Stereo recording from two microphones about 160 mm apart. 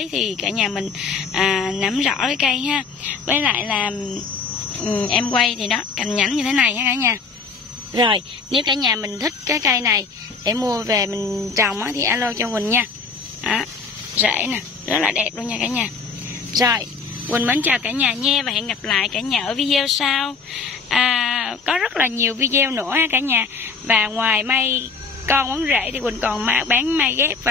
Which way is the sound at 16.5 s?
15° right (ahead or behind).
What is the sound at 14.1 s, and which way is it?
Speech, 10° right (ahead or behind).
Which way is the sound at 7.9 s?
25° right (ahead or behind).